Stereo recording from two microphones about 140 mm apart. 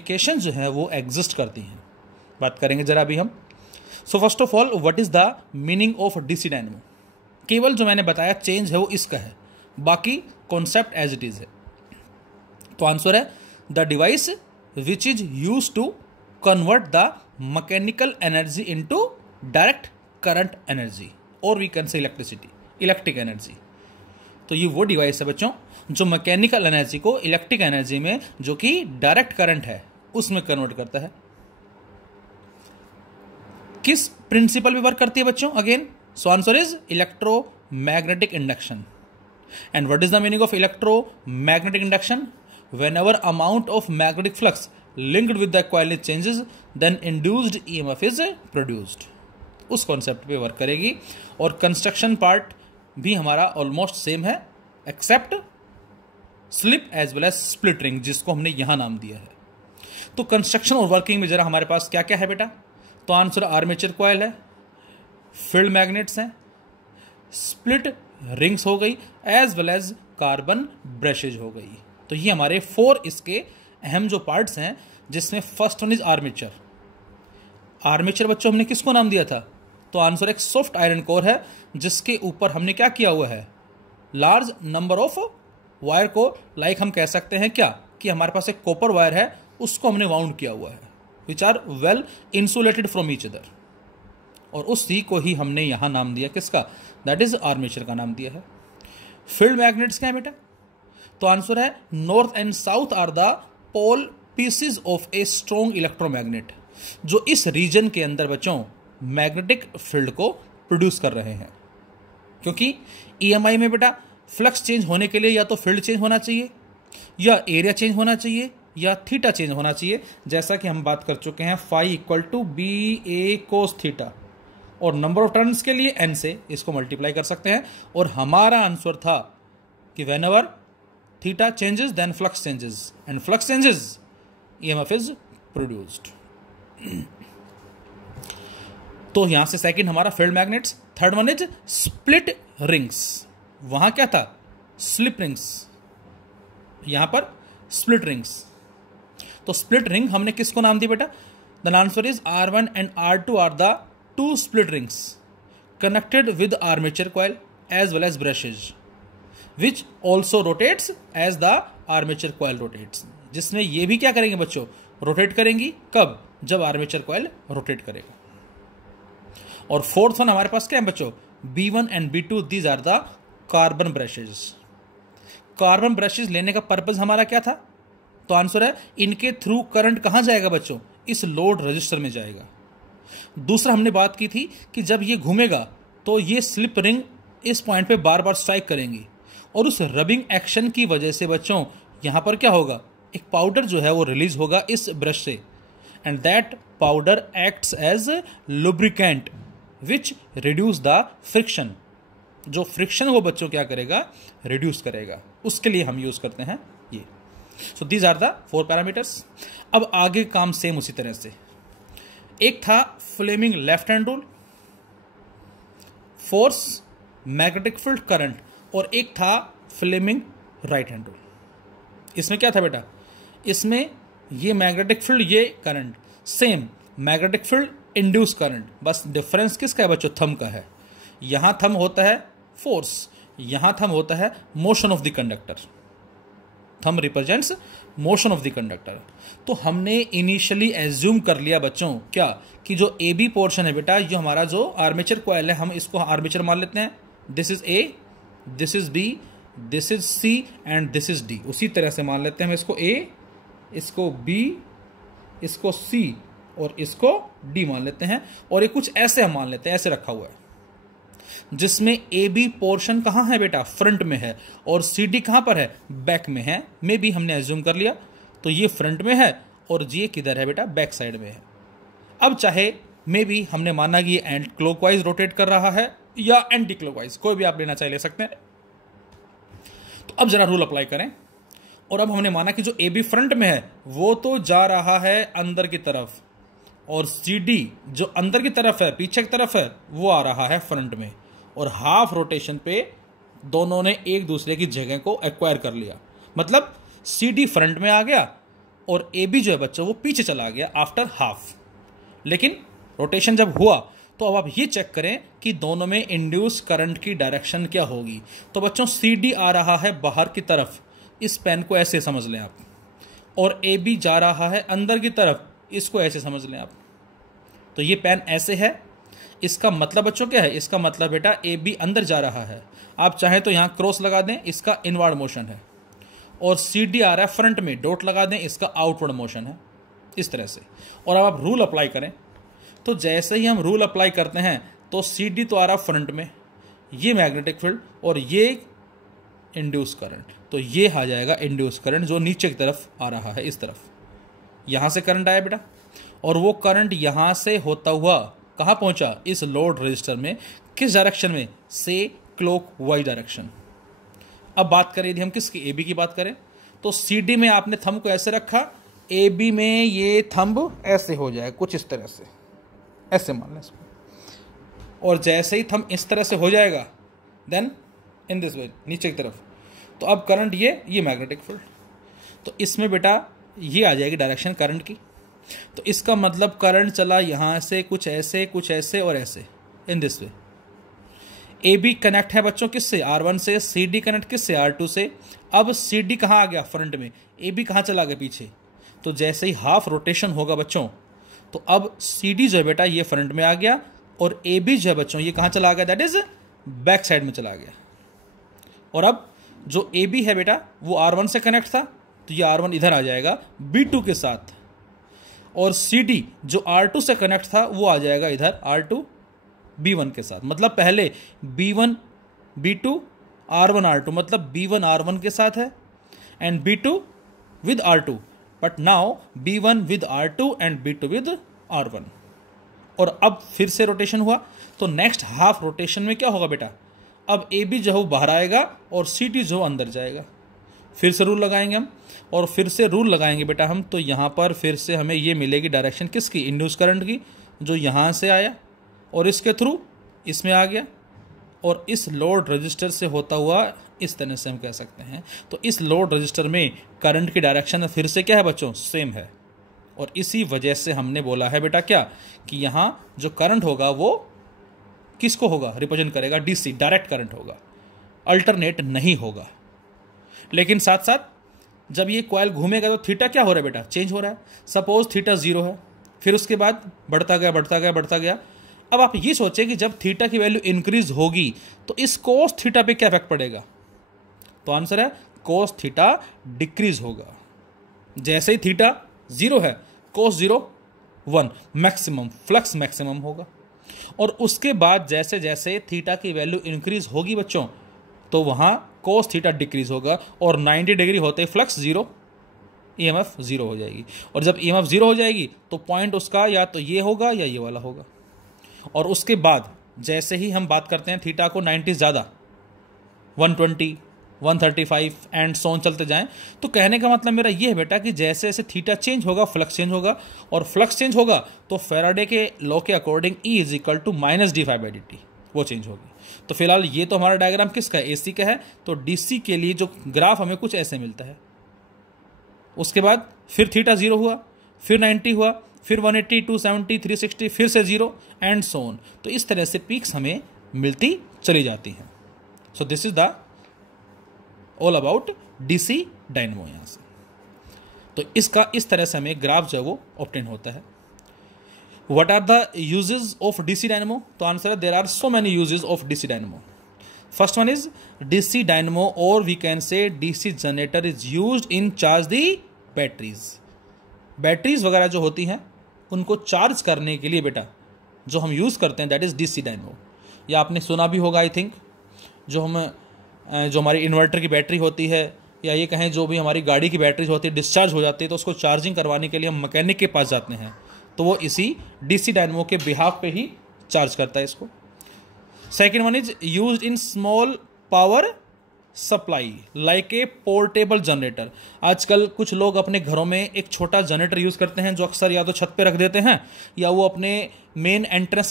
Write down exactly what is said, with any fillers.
Application जो है वो एग्जिस्ट करती हैं, बात करेंगे जरा अभी हम। So first of all, what is the meaning of DC dynamo? केवल जो मैंने बताया चेंज है वो इसका है, बाकी कॉन्सेप्ट एज इट इज है। तो आंसर है the device which is use to convert the mechanical energy into direct current energy, और we can say electricity, electric energy. तो ये वो डिवाइस है बच्चों जो मैकेनिकल एनर्जी को इलेक्ट्रिक एनर्जी में, जो कि डायरेक्ट करंट है, उसमें कन्वर्ट करता है। किस प्रिंसिपल पे वर्क करती है बच्चों? Again so answer is electromagnetic induction. And what is the meaning of electromagnetic induction? Whenever amount of magnetic flux linked with the coil changes, then induced E M F is produced। उस concept पे work करेगी। और construction part भी हमारा almost same है, accept slip as well as split ring, जिसको हमने यहां नाम दिया है। तो कंस्ट्रक्शन और वर्किंग में जरा हमारे पास क्या क्या है बेटा? तो आंसर आर्मेचर कॉयल है, फील्ड मैग्नेट्स हैं, स्प्लिट रिंग्स हो गई, as well as carbon brushes हो गई। तो ये हमारे फोर इसके अहम जो पार्ट्स हैं, जिसमें first one is armature. Armature बच्चों हमने किसको नाम दिया था? तो आंसर एक सॉफ्ट आयरन कोर है, जिसके ऊपर हमने क्या किया हुआ है? लार्ज नंबर ऑफ वायर को, लाइक हम कह सकते हैं क्या कि हमारे पास एक कॉपर वायर है, उसको हमने वाउंड किया हुआ है, which are well insulated from each other, और उसी को ही हमने यहां नाम दिया किसका? दैट इज आर्मेचर का नाम दिया है। फील्ड मैग्नेट्स क्या है बेटा? तो आंसर है north and south are the pole pieces of a strong electromagnet, जो इस रीजन के अंदर बच्चों मैग्नेटिक फील्ड को प्रोड्यूस कर रहे हैं। क्योंकि ईएमआई में बेटा फ्लक्स चेंज होने के लिए या तो फील्ड चेंज होना चाहिए, या एरिया चेंज होना चाहिए, या थीटा चेंज होना चाहिए, जैसा कि हम बात कर चुके हैं phi equal to be A cos theta, और नंबर ऑफ टर्न्स के लिए एन से इसको मल्टीप्लाई कर सकते हैं। और हमारा आंसर था कि when ever theta changes then flux changes, and flux changes EMF is produced. तो यहां से सेकंड हमारा field magnets. Third one is split rings. वहां क्या था? स्लिप रिंग्स, यहां पर स्प्लिट रिंग्स। तो स्प्लिट रिंग हमने किसको नाम दी बेटा? The answer is are one and are to are the two split rings connected with armature coil as well as brushes, which also rotates as the armature coil rotates, जिसमें ये भी क्या करेंगे बच्चों? रोटेट करेंगी। कब? जब आर्मेचर कॉइल रोटेट करेगा। और फोर्थ वन हमारे पास क्या है बच्चों? B one and B to, these are the carbon brushes. Carbon brushes लेने का पर्पज हमारा क्या था? तो आंसर है इनके थ्रू करंट कहां जाएगा बच्चों? इस लोड रजिस्टर में जाएगा। दूसरा हमने बात की थी कि जब ये घूमेगा तो ये स्लिप रिंग इस पॉइंट पे बार बार स्ट्राइक करेंगी और उस रबिंग एक्शन की वजह से बच्चों यहां पर क्या होगा? एक पाउडर जो है वो रिलीज होगा इस ब्रश से, and that powder acts as lubricant which reduce the friction. जो फ्रिक्शन वो बच्चों क्या करेगा? रिड्यूस करेगा। उसके लिए हम यूज करते हैं ये। So these are the four parameters. अब आगे काम सेम उसी तरह से। एक था Fleming left hand rule, force, magnetic field, current, और एक था फ्लेमिंग राइट हैंड रूल। इसमें क्या था बेटा? इसमें ये मैग्नेटिक फील्ड, ये current, same magnetic field, induce current, बस डिफरेंस किसका है बच्चों? थंब का है। यहां थंब होता है फोर्स, यहां थंब होता है motion of the conductor. Thumb represents motion of the conductor. तो हमने इनिशियली एज्यूम कर लिया बच्चों क्या कि जो ए बी पोर्शन है बेटा, ये हमारा जो आर्मेचर कॉइल है, हम इसको आर्मेचर मान लेते हैं। This is a, this is B, this is C and this is D. उसी तरह से मान लेते हैं हम इसको ए, इसको बी, इसको सी और इसको डी मान लेते हैं। और ये कुछ ऐसे हम मान लेते हैं, ऐसे रखा हुआ है, जिसमें ए बी पोर्शन कहां है बेटा? फ्रंट में है, और सी डी कहां पर है? बैक में है। मे बी हमने एज्यूम कर लिया, तो ये फ्रंट में है और ये किधर है बेटा? बैक साइड में है। अब चाहे मे बी हमने माना कि ये एंटी क्लॉकवाइज रोटेट कर रहा है या एंटी क्लॉकवाइज, कोई भी आप लेना चाहे ले सकते हैं। तो अब जरा रूल अप्लाई करें। और अब हमने माना कि जो ए बी फ्रंट में है वो तो जा रहा है अंदर की तरफ, और सी डी जो अंदर की तरफ है, पीछे की तरफ है, वो आ रहा है फ्रंट में। और हाफ रोटेशन पे दोनों ने एक दूसरे की जगह को एक्वायर कर लिया। मतलब सी डी फ्रंट में आ गया और ए बी जो है बच्चों वो पीछे चला गया आफ्टर हाफ। लेकिन रोटेशन जब हुआ तो अब आप ये चेक करें कि दोनों में इंड्यूस करंट की डायरेक्शन क्या होगी। तो बच्चों सी डी आ रहा है बाहर की तरफ। इस पेन को ऐसे समझ लें आप, और ए बी जा रहा है अंदर की तरफ, इसको ऐसे समझ लें आप। तो ये पेन ऐसे है, इसका मतलब बच्चों क्या है, इसका मतलब बेटा ए बी अंदर जा रहा है। आप चाहें तो यहाँ क्रॉस लगा दें, इसका इनवर्ड मोशन है, और सी डी आ रहा है फ्रंट में, डॉट लगा दें, इसका आउटवर्ड मोशन है, इस तरह से। और अब आप रूल अप्लाई करें, तो जैसे ही हम रूल अप्लाई करते हैं तो सी डी तो आ रहा फ्रंट में, ये मैग्नेटिक फील्ड और ये इंड्यूस करंट, तो ये आ जाएगा इंड्यूस करंट जो नीचे की तरफ आ रहा है, इस तरफ। यहाँ से करंट आया बेटा, और वो करंट यहाँ से होता हुआ कहाँ पहुँचा, इस लोड रजिस्टर में। किस डायरेक्शन में, से क्लॉक वाइज डायरेक्शन। अब बात करें यदि हम किसकी, ए बी की बात करें, तो सी डी में आपने थंब को ऐसे रखा, ए बी में ये थंब ऐसे हो जाए कुछ इस तरह से, ऐसे मान लें इसको। और जैसे ही थंब इस तरह से हो जाएगा, देन इन दिस वे, नीचे की तरफ, तो अब करंट ये ये मैग्नेटिक फील्ड, तो इसमें बेटा ये आ जाएगी डायरेक्शन करंट की। तो इसका मतलब करंट चला यहाँ से कुछ ऐसे, कुछ ऐसे और ऐसे, in this way. A B connect है बच्चों किससे, आर वन से, सी डी कनेक्ट किससे, आर टू से। अब सी डी कहाँ आ गया, फ्रंट में, ए बी कहाँ चला गया, पीछे। तो जैसे ही हाफ रोटेशन होगा बच्चों, तो अब सी डी जो है बेटा ये फ्रंट में आ गया, और ए बी जो है बच्चों ये कहाँ चला गया, दैट इज बैक साइड में चला गया। और अब जो ए बी है बेटा वो आर वन से कनेक्ट था, तो ये आर वन इधर आ जाएगा बी टू के साथ, और सी डी जो आर टू से कनेक्ट था वो आ जाएगा इधर आर टू बी वन के साथ। मतलब पहले B one B to are one are to, मतलब बी वन आर वन के साथ है and B to with are to, but now B one with are to and B to with are one. और अब फिर से rotation हुआ, तो नेक्स्ट हाफ रोटेशन में क्या होगा बेटा, अब ए बी जो है वो बाहर आएगा और सी डी जो अंदर जाएगा। फिर से रूल लगाएंगे हम, और फिर से रूल लगाएंगे बेटा हम, तो यहाँ पर फिर से हमें ये मिलेगी डायरेक्शन किसकी, इंड्यूस करंट की, जो यहाँ से आया और इसके थ्रू इसमें आ गया, और इस लोड रजिस्टर से होता हुआ इस तरह से हम कह सकते हैं। तो इस लोड रजिस्टर में करंट की डायरेक्शन फिर से क्या है बच्चों, सेम है। और इसी वजह से हमने बोला है बेटा क्या, कि यहाँ जो करंट होगा वो किसको होगा, रिप्रेजेंट करेगा डीसी, डायरेक्ट करंट होगा, अल्टरनेट नहीं होगा। लेकिन साथ साथ जब ये कॉइल घूमेगा तो थीटा क्या हो रहा है बेटा, चेंज हो रहा है। सपोज थीटा जीरो है, फिर उसके बाद बढ़ता गया बढ़ता गया बढ़ता गया। अब आप ये सोचें कि जब थीटा की वैल्यू इंक्रीज होगी तो इस कोस थीटा पे क्या इफेक्ट पड़ेगा, तो आंसर है कोस थीटा डिक्रीज होगा। जैसे ही थीटा जीरो है, cos zero one, maximum flux maximum होगा। और उसके बाद जैसे जैसे थीटा की वैल्यू इंक्रीज होगी बच्चों, तो वहां कोस थीटा डिक्रीज होगा, और नाइन्टी डिग्री होते ही फ्लक्स जीरो, ईएमएफ जीरो हो जाएगी। और जब ईएमएफ जीरो हो जाएगी तो पॉइंट उसका या तो ये होगा या ये वाला होगा। और उसके बाद जैसे ही हम बात करते हैं थीटा को नाइन्टी ज़्यादा, one twenty, one thirty five and सोन चलते जाएं, तो कहने का मतलब मेरा ये है बेटा कि जैसे जैसे थीटा चेंज होगा फ्लक्स चेंज होगा, और फ्लक्स चेंज होगा तो फैराडे के लॉ के according E is equal to minus D five by D T, वो चेंज होगी। तो फिलहाल ये तो हमारा डायग्राम किसका है, एसी का है। तो डीसी के लिए जो ग्राफ हमें कुछ ऐसे मिलता है। उसके बाद फिर थीटा जीरो हुआ, फिर नाइन्टी हुआ, फिर one eighty, to seventy, three sixty, फिर से जीरो एंड सो ऑन। तो इस तरह से पीक्स हमें मिलती चली जाती हैं। So this is the all about DC dynamo यहाँ से। तो इसका इस तरह से हमें ग्राफ जो है वो ऑब्टेन होता है। What are the uses of D C dynamo? तो आंसर है there are so many uses of D C dynamo. First one is D C dynamo, or we can say D C generator is used in charge the batteries. Batteries वगैरह जो होती हैं उनको charge करने के लिए बेटा जो हम यूज़ करते हैं that is D C dynamo. या आपने सुना भी होगा आई थिंक, जो हम जो हमारी इन्वर्टर की बैटरी होती है, या ये कहें जो भी हमारी गाड़ी की बैटरी होती है डिस्चार्ज हो जाती है, तो उसको चार्जिंग करवाने के लिए हम मैकेनिक के पास जाते हैं, तो वो इसी डीसी डायनेमो के बिहाफ पे ही चार्ज करता है इसको। Second one is used in small power supply like a portable generator. आजकल कुछ लोग अपने घरों में एक छोटा जनरेटर यूज करते हैं जो अक्सर या तो छत पे रख देते हैं या वो अपने मेन एंट्रेंस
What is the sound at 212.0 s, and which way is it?
Speech, 70° right (ahead or behind).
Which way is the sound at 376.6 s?
65° right (ahead or behind).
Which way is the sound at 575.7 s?
60° right (ahead or behind).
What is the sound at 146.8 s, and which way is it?
Speech, 70° right (ahead or behind).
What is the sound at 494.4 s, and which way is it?
Speech, 60° right (ahead or behind).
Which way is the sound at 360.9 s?
15° right (ahead or behind).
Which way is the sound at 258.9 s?
70° right (ahead or behind).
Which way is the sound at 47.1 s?
60° right (ahead or behind).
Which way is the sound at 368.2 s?
75° right (ahead or behind).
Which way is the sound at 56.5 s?
65° right (ahead or behind).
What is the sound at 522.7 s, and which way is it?
A man's voice, 65° right (ahead or behind).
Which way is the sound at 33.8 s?
70° right (ahead or behind).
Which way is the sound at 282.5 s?
70° right (ahead or behind).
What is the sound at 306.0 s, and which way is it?
Speech, 60° right (ahead or behind).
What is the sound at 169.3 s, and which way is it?
Speech, 65° right (ahead or behind).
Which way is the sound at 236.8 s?
65° right (ahead or behind).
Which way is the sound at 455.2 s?
60° right (ahead or behind).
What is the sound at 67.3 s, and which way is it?
Speech, 65° right (ahead or behind).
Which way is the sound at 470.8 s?
60° right (ahead or behind).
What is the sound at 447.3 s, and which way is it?
Speech, 65° right (ahead or behind).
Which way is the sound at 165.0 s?
65° right (ahead or behind).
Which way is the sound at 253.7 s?
65° right (ahead or behind).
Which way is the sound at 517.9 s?
60° right (ahead or behind).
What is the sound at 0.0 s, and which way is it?
Speech, 60° right (ahead or behind).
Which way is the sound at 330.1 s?
60° right (ahead or behind).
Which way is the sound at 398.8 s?
65° right (ahead or behind).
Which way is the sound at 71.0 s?
65° right (ahead or behind).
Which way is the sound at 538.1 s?
65° right (ahead or behind).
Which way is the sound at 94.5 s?
65° right (ahead or behind).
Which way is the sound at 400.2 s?
65° right (ahead or behind).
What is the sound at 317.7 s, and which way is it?
Speech, 65° right (ahead or behind).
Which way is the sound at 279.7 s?
65° right (ahead or behind).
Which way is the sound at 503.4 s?
55° right (ahead or behind).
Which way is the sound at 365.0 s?
60° right (ahead or behind).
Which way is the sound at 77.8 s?
65° right (ahead or behind).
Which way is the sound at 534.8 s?
65° right (ahead or behind).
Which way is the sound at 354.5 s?
65° right (ahead or behind).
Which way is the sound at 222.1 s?
65° right (ahead or behind).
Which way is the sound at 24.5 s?
70° right (ahead or behind).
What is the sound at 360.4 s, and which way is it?
Speech, 30° right (ahead or behind).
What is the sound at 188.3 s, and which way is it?
Speech, 65° right (ahead or behind).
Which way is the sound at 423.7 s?
60° right (ahead or behind).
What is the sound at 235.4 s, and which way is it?
Speech, 70° right (ahead or behind).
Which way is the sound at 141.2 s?
65° right (ahead or behind).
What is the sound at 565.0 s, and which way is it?
Speech, 55° right (ahead or behind).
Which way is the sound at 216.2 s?
70° right (ahead or behind).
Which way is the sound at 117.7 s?
75° right (ahead or behind).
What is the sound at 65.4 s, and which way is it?
Speech, 60° right (ahead or behind).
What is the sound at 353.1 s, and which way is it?
A man's voice, 65° right (ahead or behind).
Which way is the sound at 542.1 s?
60° right (ahead or behind).